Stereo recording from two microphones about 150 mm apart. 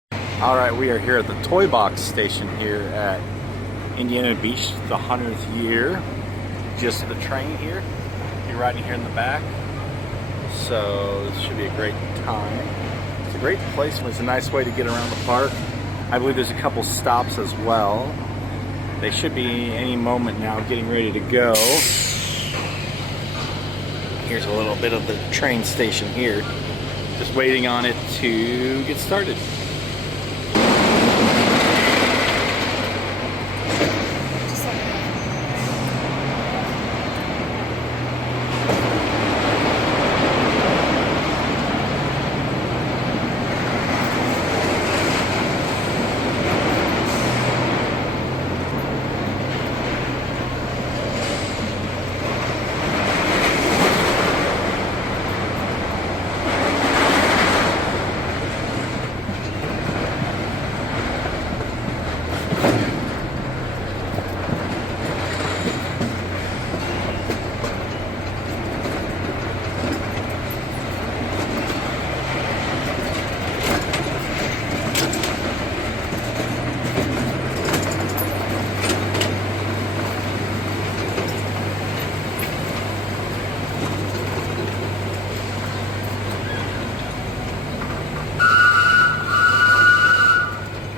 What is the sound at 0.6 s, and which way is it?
Speech, 25° right (ahead or behind).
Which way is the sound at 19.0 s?
10° right (ahead or behind).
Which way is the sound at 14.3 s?
15° right (ahead or behind).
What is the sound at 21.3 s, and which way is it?
Speech, 35° right (ahead or behind).